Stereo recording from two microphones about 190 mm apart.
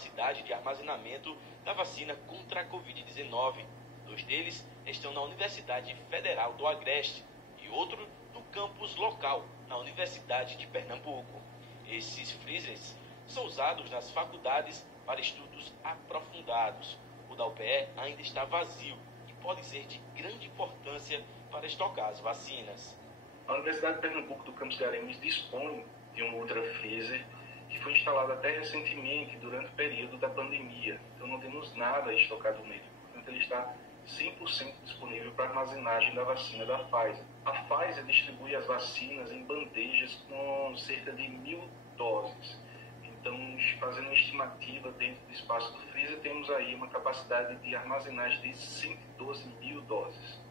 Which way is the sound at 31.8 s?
25° right (ahead or behind).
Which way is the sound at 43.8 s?
20° right (ahead or behind).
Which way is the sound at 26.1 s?
25° right (ahead or behind).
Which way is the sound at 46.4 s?
25° right (ahead or behind).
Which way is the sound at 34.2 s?
25° right (ahead or behind).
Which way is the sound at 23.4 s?
20° right (ahead or behind).